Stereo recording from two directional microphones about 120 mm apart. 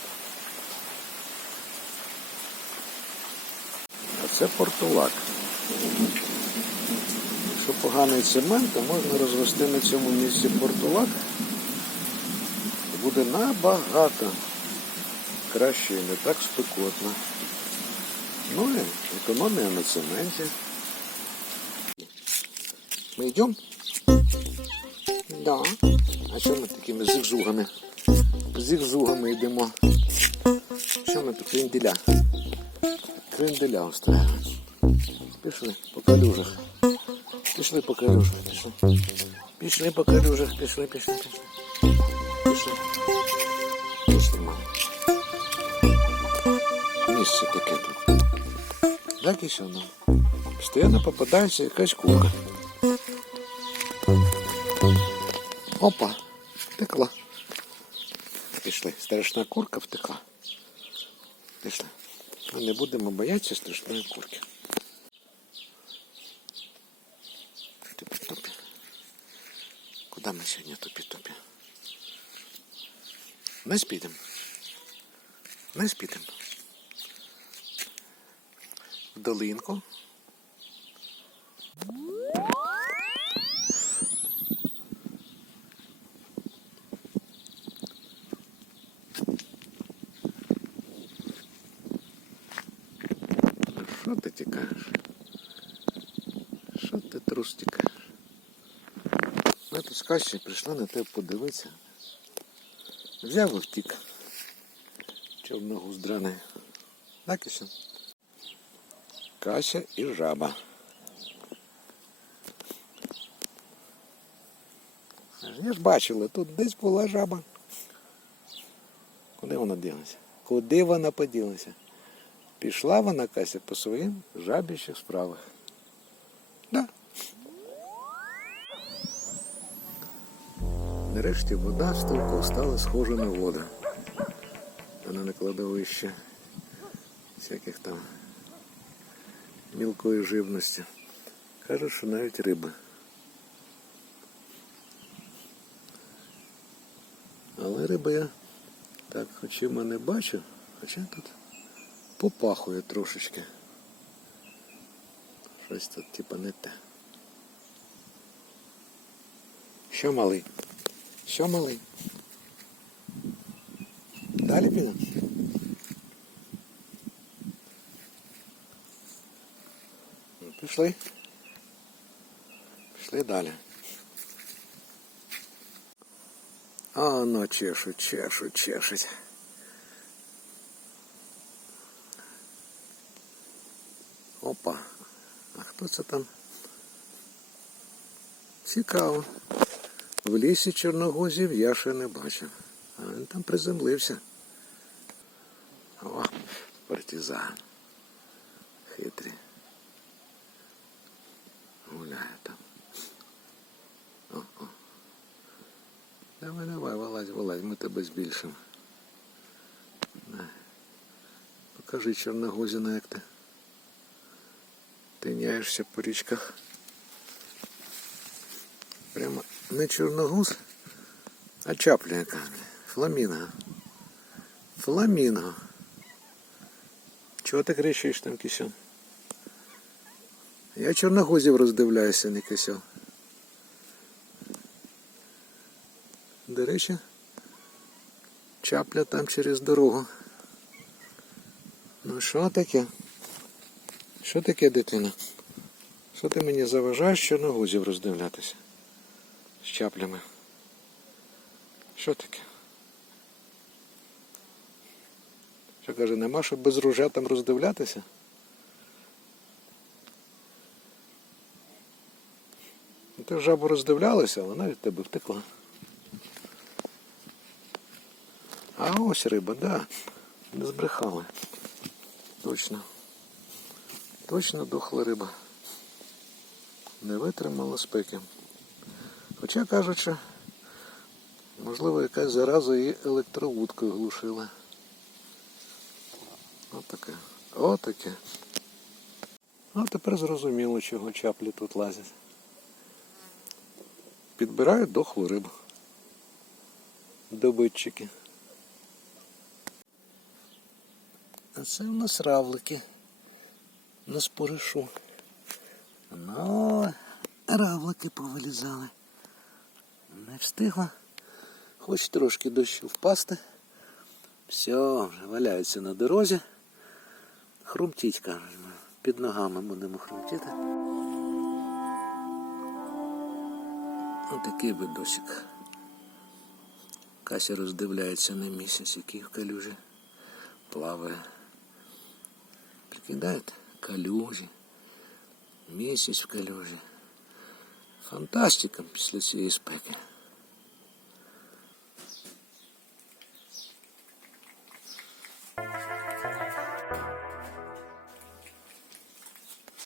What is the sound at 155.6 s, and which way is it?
Speech, 40° left (ahead or behind).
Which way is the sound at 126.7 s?
60° left (ahead or behind).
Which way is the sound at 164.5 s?
65° left (ahead or behind).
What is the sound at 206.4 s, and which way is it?
Speech, 25° left (ahead or behind).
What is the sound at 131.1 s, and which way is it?
Speech, 25° left (ahead or behind).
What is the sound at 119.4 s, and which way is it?
Speech, 55° left (ahead or behind).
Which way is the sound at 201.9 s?
30° left (ahead or behind).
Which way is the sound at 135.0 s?
20° left (ahead or behind).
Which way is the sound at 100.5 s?
25° left (ahead or behind).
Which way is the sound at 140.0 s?
25° left (ahead or behind).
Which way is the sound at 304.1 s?
50° left (ahead or behind).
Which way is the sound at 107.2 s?
40° left (ahead or behind).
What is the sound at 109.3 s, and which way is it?
Speech, 55° left (ahead or behind).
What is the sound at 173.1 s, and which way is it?
Speech, 55° left (ahead or behind).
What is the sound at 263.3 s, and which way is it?
Speech, 65° left (ahead or behind).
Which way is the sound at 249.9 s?
60° left (ahead or behind).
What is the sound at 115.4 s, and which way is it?
Speech, 45° left (ahead or behind).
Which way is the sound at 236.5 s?
30° left (ahead or behind).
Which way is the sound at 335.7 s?
35° left (ahead or behind).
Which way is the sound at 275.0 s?
25° left (ahead or behind).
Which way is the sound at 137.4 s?
25° left (ahead or behind).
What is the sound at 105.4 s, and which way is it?
Speech, 65° left (ahead or behind).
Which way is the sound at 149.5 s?
50° left (ahead or behind).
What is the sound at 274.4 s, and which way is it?
Speech, 35° left (ahead or behind).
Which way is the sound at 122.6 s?
60° left (ahead or behind).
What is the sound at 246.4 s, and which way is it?
Speech, 70° left (ahead or behind).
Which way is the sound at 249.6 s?
75° left (ahead or behind).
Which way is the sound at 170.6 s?
55° left (ahead or behind).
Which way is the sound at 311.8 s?
35° left (ahead or behind).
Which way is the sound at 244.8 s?
30° left (ahead or behind).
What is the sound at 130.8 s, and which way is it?
Music, centre (ahead or behind).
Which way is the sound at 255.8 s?
75° left (ahead or behind).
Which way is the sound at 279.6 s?
25° left (ahead or behind).